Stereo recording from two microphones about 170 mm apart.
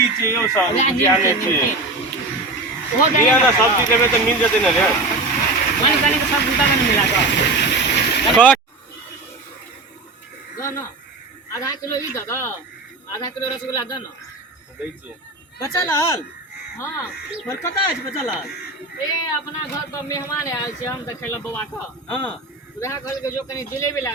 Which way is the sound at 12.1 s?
15° left (ahead or behind).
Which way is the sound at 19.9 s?
20° left (ahead or behind).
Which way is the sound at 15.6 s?
15° left (ahead or behind).